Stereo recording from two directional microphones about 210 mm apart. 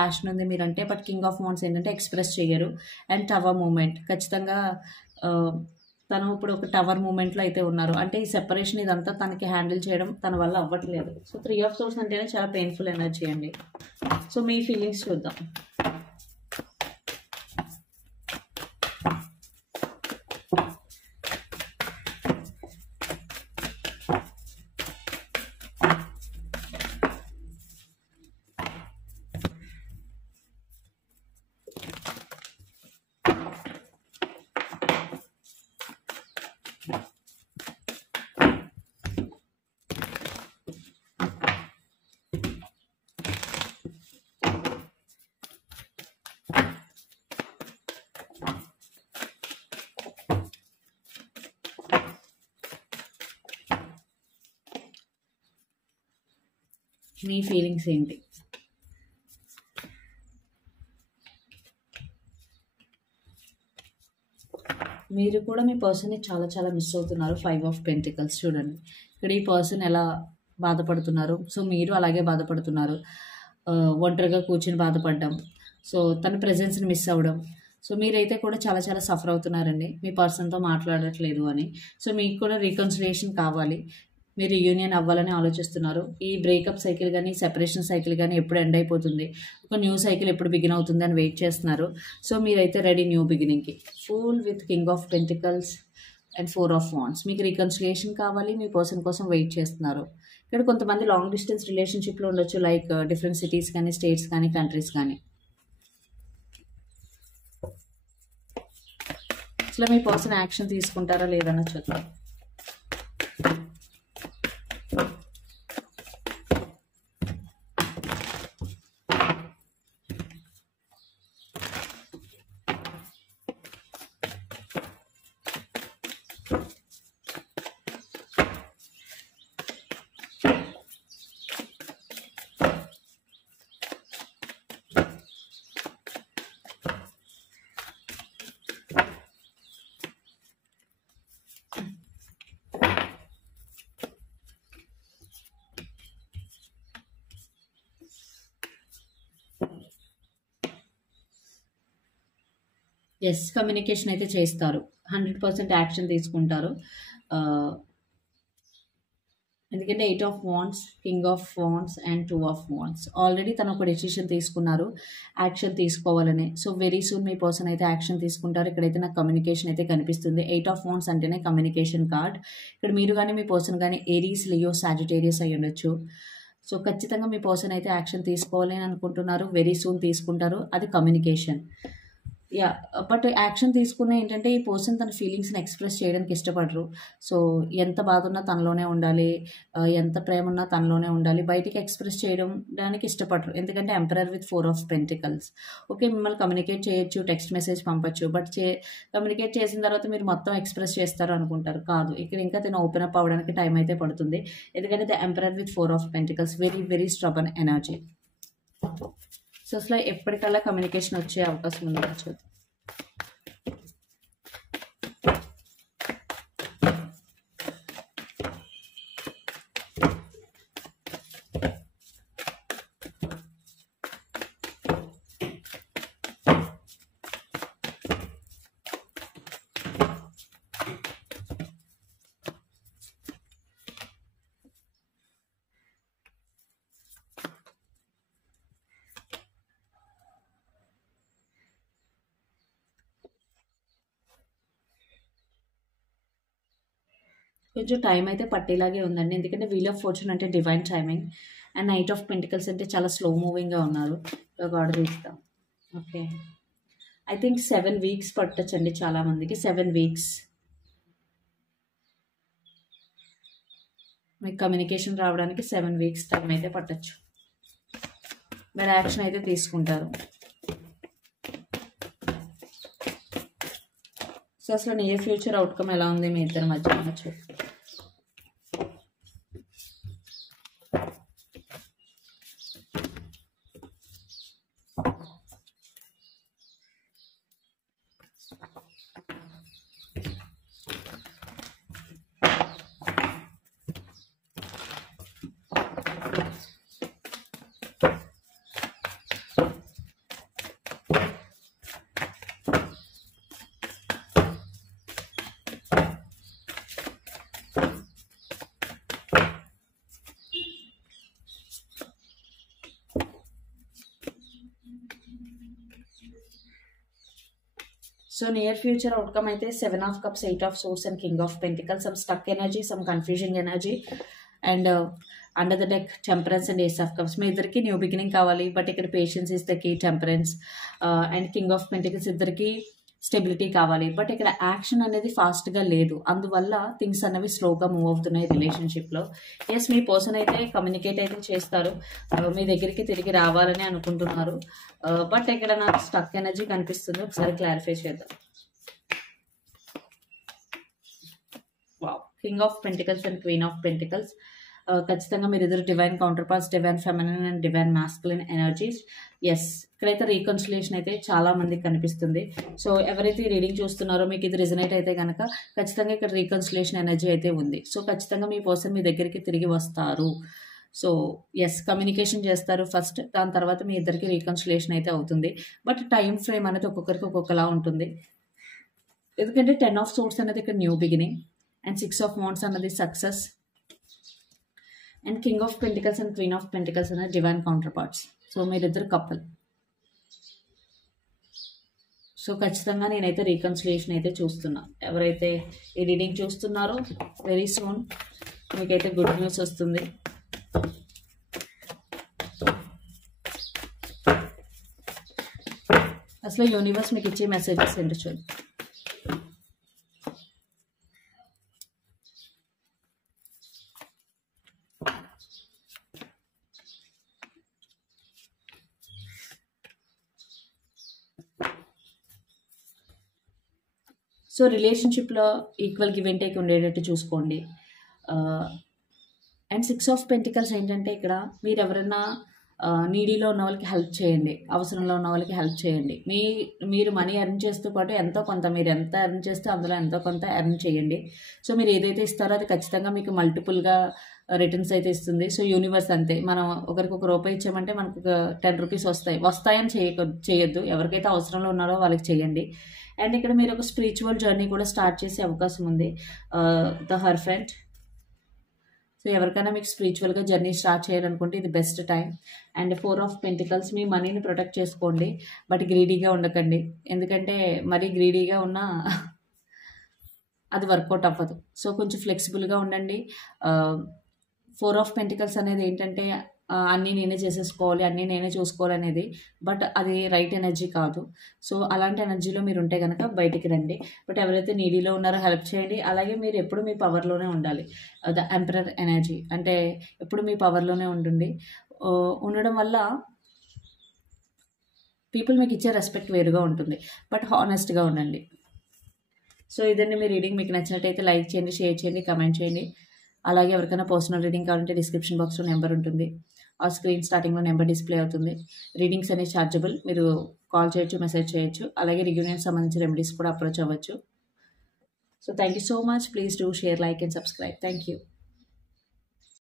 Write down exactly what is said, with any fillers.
Passion ఉంది మీరంటే, but king of wands ఏంటంటే ఎక్స్ప్రెస్ చేయరు. అండ్ టవర్ మూమెంట్ ఖచ్చితంగా తను ఇప్పుడు ఒక టవర్ మూమెంట్లో అయితే ఉన్నారు. అంటే ఈ సెపరేషన్ ఇదంతా తనకి హ్యాండిల్ చేయడం తన వల్ల అవ్వట్లేదు. సో త్రీ ఆఫ్ సోర్స్ అంటేనే చాలా పెయిన్ఫుల్ ఎనర్జీ అండి. సో మీ ఫీలింగ్స్ చూద్దాం. మీ ఫీలింగ్స్ ఏంటి? మీరు కూడా మీ పర్సన్ని చాలా చాలా మిస్ అవుతున్నారు. ఫైవ్ ఆఫ్ పెంటికల్స్ చూడండి, ఇక్కడ ఈ పర్సన్ ఎలా బాధపడుతున్నారు. సో మీరు అలాగే బాధపడుతున్నారు, ఒంటరిగా కూర్చొని బాధపడడం, సో తన ప్రెజెన్స్ని మిస్ అవ్వడం. సో మీరైతే కూడా చాలా చాలా సఫర్ అవుతున్నారండి మీ పర్సన్తో మాట్లాడట్లేదు అని. సో మీకు కూడా రీకన్సిలియేషన్ కావాలి, మీరు యూనియన్ అవ్వాలని ఆలోచిస్తున్నారు. ఈ బ్రేకప్ సైకిల్ కానీ సెపరేషన్ సైకిల్ కానీ ఎప్పుడు ఎండ్ అయిపోతుంది, ఒక న్యూ సైకిల్ ఎప్పుడు బిగిన్ అవుతుంది అని వెయిట్ చేస్తున్నారు. సో మీరైతే ready new బిగినింగ్కి. Pool with king of pentacles and four of wands. మీకు రీకన్సిలియేషన్ కావాలి, మీ పర్సన్ కోసం వెయిట్ చేస్తున్నారు. ఇక్కడ కొంతమంది లాంగ్ డిస్టెన్స్ రిలేషన్షిప్లో ఉండొచ్చు, లైక్ డిఫరెంట్ సిటీస్ కానీ స్టేట్స్ కానీ కంట్రీస్ కానీ. అసలు మీ పర్సన్ యాక్షన్ తీసుకుంటారా లేదన్న చూద్దాం. ఎస్, కమ్యూనికేషన్ అయితే చేస్తారు, హండ్రెడ్ పర్సెంట్ యాక్షన్ తీసుకుంటారు. ఎందుకంటే eight of wands, king of wands and two of wands. Already తను ఒక డెసిషన్ తీసుకున్నారు యాక్షన్ తీసుకోవాలని. సో వెరీ సూన్ మీ పర్సన్ అయితే యాక్షన్ తీసుకుంటారు. ఇక్కడైతే నాకు కమ్యూనికేషన్ అయితే కనిపిస్తుంది. ఎయిట్ ఆఫ్ వాండ్స్ అంటేనే కమ్యూనికేషన్ కార్డ్. ఇక్కడ మీరు కానీ మీ పర్సన్ కానీ ఏరీస్, లియో, సాజిటేరియస్ అయ్యి ఉండొచ్చు. సో ఖచ్చితంగా మీ పర్సన్ అయితే యాక్షన్ తీసుకోవాలి అని అనుకుంటున్నారు, వెరీ సూన్ తీసుకుంటారు. అది కమ్యూనికేషన్. యా, బట్ యాక్షన్ తీసుకునే ఏంటంటే ఈ పర్సన్ తన ఫీలింగ్స్ని ఎక్స్ప్రెస్ చేయడానికి ఇష్టపడరు. సో ఎంత బాధ ఉన్నా తనలోనే ఉండాలి, ఎంత ప్రేమ ఉన్నా తనలోనే ఉండాలి, బయటికి ఎక్స్ప్రెస్ చేయడం దానికి ఇష్టపడరు. ఎందుకంటే emperor with four of pentacles. Okay, మిమ్మల్ని కమ్యూనికేట్ చేయొచ్చు, టెక్స్ట్ మెసేజ్ పంపచ్చు, బట్ చే కమ్యూనికేట్ చేసిన తర్వాత మీరు మొత్తం ఎక్స్ప్రెస్ చేస్తారు అనుకుంటారు. కాదు, ఇక్కడ ఇంకా తను ఓపెన్ అప్ అవ్వడానికి టైం అయితే పడుతుంది. ఎందుకంటే the emperor with four of pentacles, very very stubborn energy. So అసలు ఎప్పటికల్లా కమ్యూనికేషన్ వచ్చే అవకాశం ఉంది. చూద్దాం. కొంచెం టైం అయితే పట్టేలాగే ఉందండి, ఎందుకంటే వీల్ ఆఫ్ ఫార్చ్యూన్ అంటే divine timing and knight of pentacles అంటే చాలా స్లో మూవింగ్గా ఉన్నారు. ఒక ఆర్డర్ ఇస్తాం. Okay, I think seven weeks పట్టచ్చండి చాలామందికి. సెవెన్ వీక్స్ మీకు కమ్యూనికేషన్ రావడానికి సెవెన్ వీక్స్ టైం అయితే పట్టచ్చు. మీరు యాక్షన్ అయితే తీసుకుంటారు. సో అసలు నియర్ ఫ్యూచర్ అవుట్కమ్ ఎలా ఉంది మీ ఇద్దరి మధ్య అనొచ్చు. So near future outcome అయితే seven of cups, eight of swords and king of pentacles. Some stuck energy, some confusing energy and under the deck temperance and ace of cups. మీ ఇద్దరికి new beginning కావాలి, but ఇక్కడ patience is the key, temperance and king of pentacles ఇద్దరికి stability కావాలి, but ఇక్కడ action అనేది ఫాస్ట్గా లేదు. అందువల్ల థింగ్స్ అనేవి స్లోగా మూవ్ అవుతున్నాయి రిలేషన్షిప్లో. ఎస్, మీ పర్సన్ అయితే కమ్యూనికేట్ అయితే చేస్తారు, మీ దగ్గరికి తిరిగి రావాలని అనుకుంటున్నారు, బట్ ఇక్కడ నాకు స్టక్ ఎనర్జీ కనిపిస్తుంది. ఒకసారి క్లారిఫై చేద్దాం. Wow, king of pentacles and queen of pentacles. ఖచ్చితంగా మీరు ఇద్దరు divine counter parts, divine feminine and divine masculine energies. Yes, ఇక్కడైతే రీకన్సిలేషన్ అయితే చాలా మందికి కనిపిస్తుంది. సో ఎవరైతే రీడింగ్ చూస్తున్నారో మీకు ఇది రిజనేట్ అయితే కనుక ఖచ్చితంగా ఇక్కడ రీకన్సిలేషన్ ఎనర్జీ అయితే ఉంది. సో ఖచ్చితంగా మీ పర్సన్ మీ దగ్గరికి తిరిగి వస్తారు. సో ఎస్, కమ్యూనికేషన్ చేస్తారు ఫస్ట్, దాని తర్వాత మీ ఇద్దరికి రీకన్సిలేషన్ అయితే అవుతుంది. బట్ టైం ఫ్రేమ్ అనేది ఒక్కొక్కరికి ఒక్కొక్కలా ఉంటుంది. ఎందుకంటే టెన్ ఆఫ్ సోర్స్ అనేది ఇక్కడ new beginning and six of wands అన్నది success and king of pentacles and queen of pentacles అనేది డివైన్ కౌంటర్ పార్ట్స్. సో మీరిద్దరు కపుల్. సో ఖచ్చితంగా నేనైతే రీకన్సిలేషన్ అయితే చూస్తున్నా. ఎవరైతే ఈ రీడింగ్ చూస్తున్నారో వెరీ సూన్ మీకైతే గుడ్ న్యూస్ వస్తుంది. అసలు యూనివర్స్ మీకు ఇచ్చే మెసేజెస్ ఏంటో చూడండి. సో రిలేషన్షిప్లో ఈక్వల్ గివ్ అండ్ టేక్ ఉండేటట్టు చూసుకోండి. అండ్ సిక్స్ ఆఫ్ పెంటికల్స్ ఏంటంటే ఇక్కడ మీరు ఎవరైనా నీడీలో ఉన్న వాళ్ళకి హెల్ప్ చేయండి, అవసరంలో ఉన్న వాళ్ళకి హెల్ప్ చేయండి. మీ మీరు మనీ ఎర్న్ చేస్తూ పాటు ఎంతో కొంత, మీరు ఎంత ఎర్న్ చేస్తే అందులో ఎంతో కొంత ఎర్న్ చేయండి. సో మీరు ఏదైతే ఇస్తారో అది ఖచ్చితంగా మీకు మల్టిపుల్గా రిటర్న్స్ అయితే ఇస్తుంది. సో యూనివర్స్ అంతే, మనం ఒకరికి ఒక రూపాయి ఇచ్చామంటే మనకు ఒక టెన్ రూపీస్ వస్తాయి. వస్తాయని చేయక చేయొద్దు, ఎవరికైతే అవసరంలో ఉన్నారో వాళ్ళకి చేయండి. అండ్ ఇక్కడ మీరు ఒక స్పిరిచువల్ జర్నీ కూడా స్టార్ట్ చేసే అవకాశం ఉంది. ద హర్ఫెంట్. సో ఎవరికైనా మీకు స్పిరిచువల్గా జర్నీ స్టార్ట్ చేయాలనుకుంటే ఇది best time. And four of pentacles, మీ మనీని ప్రొటెక్ట్ చేసుకోండి, బట్ గ్రీడీగా ఉండకండి. ఎందుకంటే మరీ గ్రీడీగా ఉన్నా అది వర్కౌట్ అవ్వదు. సో కొంచెం ఫ్లెక్సిబుల్గా ఉండండి. ఫోర్ ఆఫ్ పెంటికల్స్ అనేది ఏంటంటే అన్నీ నేనే చేసేసుకోవాలి, అన్నీ నేనే చూసుకోవాలి అనేది, బట్ అది రైట్ ఎనర్జీ కాదు. సో అలాంటి ఎనర్జీలో మీరు ఉంటే కనుక బయటికి రండి. బట్ ఎవరైతే నీడీలో ఉన్నారో హెల్ప్ చేయండి. అలాగే మీరు ఎప్పుడు మీ పవర్లోనే ఉండాలి. ద ఎంపరర్ ఎనర్జీ అంటే ఎప్పుడు మీ పవర్లోనే ఉండండి. ఉండడం వల్ల పీపుల్ మీకు ఇచ్చే రెస్పెక్ట్ వేరుగా ఉంటుంది, బట్ హానెస్ట్గా ఉండండి. సో ఇదండి మీ రీడింగ్. మీకు నచ్చినట్టయితే లైక్ చేయండి, షేర్ చేయండి, కమెంట్ చేయండి. అలాగే ఎవరికైనా పర్సనల్ రీడింగ్ కావాలంటే డిస్క్రిప్షన్ బాక్స్లో నెంబర్ ఉంటుంది, ఆ స్క్రీన్ స్టార్టింగ్లో నెంబర్ డిస్ప్లే అవుతుంది. రీడింగ్స్ అనేవి ఛార్జబుల్, మీరు కాల్ చేయొచ్చు, మెసేజ్ చేయొచ్చు. అలాగే రిగ్యూనియన్ సంబంధించిన రెమెడీస్ కూడా అప్రోచ్ అవ్వచ్చు. So thank you so much. Please do share, like and subscribe. Thank you.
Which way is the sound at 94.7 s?
20° right (ahead or behind).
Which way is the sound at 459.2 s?
20° right (ahead or behind).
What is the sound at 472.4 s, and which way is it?
A woman's voice, 20° right (ahead or behind).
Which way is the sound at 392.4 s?
20° right (ahead or behind).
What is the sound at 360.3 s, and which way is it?
Speech, 20° right (ahead or behind).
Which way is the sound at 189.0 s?
15° right (ahead or behind).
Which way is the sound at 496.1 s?
20° right (ahead or behind).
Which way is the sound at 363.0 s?
15° right (ahead or behind).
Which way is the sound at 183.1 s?
20° right (ahead or behind).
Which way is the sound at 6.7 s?
20° right (ahead or behind).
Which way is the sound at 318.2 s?
15° right (ahead or behind).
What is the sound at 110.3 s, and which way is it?
Speech, 15° right (ahead or behind).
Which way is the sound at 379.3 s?
20° right (ahead or behind).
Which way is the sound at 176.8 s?
15° right (ahead or behind).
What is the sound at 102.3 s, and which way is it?
Speech, 15° right (ahead or behind).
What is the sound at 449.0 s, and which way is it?
A woman's voice, 15° right (ahead or behind).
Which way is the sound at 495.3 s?
20° right (ahead or behind).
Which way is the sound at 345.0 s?
20° right (ahead or behind).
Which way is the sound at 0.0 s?
15° right (ahead or behind).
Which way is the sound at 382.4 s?
20° right (ahead or behind).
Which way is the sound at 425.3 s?
20° right (ahead or behind).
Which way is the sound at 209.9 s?
15° right (ahead or behind).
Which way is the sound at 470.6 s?
20° right (ahead or behind).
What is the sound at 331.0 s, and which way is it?
A woman's voice, 20° right (ahead or behind).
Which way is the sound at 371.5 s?
15° right (ahead or behind).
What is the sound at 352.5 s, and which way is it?
Speech, 15° right (ahead or behind).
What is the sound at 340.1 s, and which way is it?
A woman's voice, 20° right (ahead or behind).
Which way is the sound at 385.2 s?
15° right (ahead or behind).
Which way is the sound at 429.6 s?
20° right (ahead or behind).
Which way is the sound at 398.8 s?
20° right (ahead or behind).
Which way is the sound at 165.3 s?
20° right (ahead or behind).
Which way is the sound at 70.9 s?
15° right (ahead or behind).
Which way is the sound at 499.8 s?
20° right (ahead or behind).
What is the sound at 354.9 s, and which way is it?
Speech, 20° right (ahead or behind).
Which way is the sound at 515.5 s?
15° right (ahead or behind).